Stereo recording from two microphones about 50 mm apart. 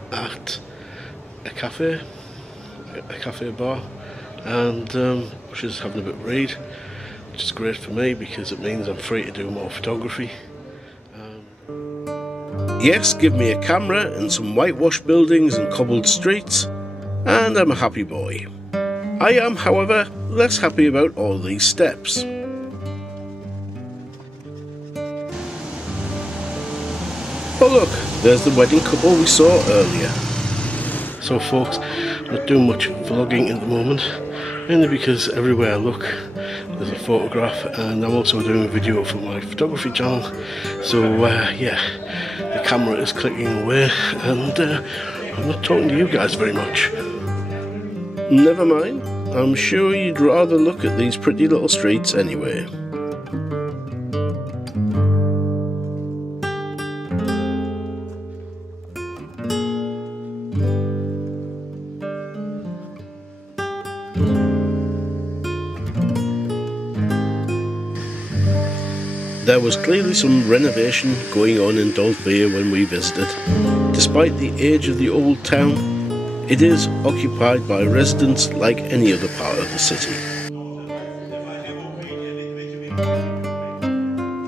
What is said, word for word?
at a cafe, a cafe bar, and um, just having a bit of read, which is great for me because it means I'm free to do more photography. Um, yes, give me a camera and some whitewashed buildings and cobbled streets, and I'm a happy boy. I am, however, less happy about all these steps. Oh look, there's the wedding couple we saw earlier. So folks, I'm not doing much vlogging at the moment, mainly because everywhere I look there's a photograph, and I'm also doing a video for my photography channel. So uh, yeah, the camera is clicking away and uh, I'm not talking to you guys very much. Never mind, I'm sure you'd rather look at these pretty little streets anyway. There was clearly some renovation going on in Dolphere when we visited. Despite the age of the old town, it is occupied by residents like any other part of the city.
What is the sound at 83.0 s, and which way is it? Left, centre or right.
Music, centre.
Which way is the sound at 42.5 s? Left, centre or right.
Centre.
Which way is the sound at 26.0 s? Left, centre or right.
Centre.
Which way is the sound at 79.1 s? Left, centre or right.
Centre.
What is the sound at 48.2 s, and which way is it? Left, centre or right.
Speech, centre.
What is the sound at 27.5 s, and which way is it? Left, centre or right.
Speech, centre.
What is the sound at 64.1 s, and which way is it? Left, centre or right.
Music, centre.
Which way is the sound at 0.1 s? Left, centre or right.
Centre.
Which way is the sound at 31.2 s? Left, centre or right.
Centre.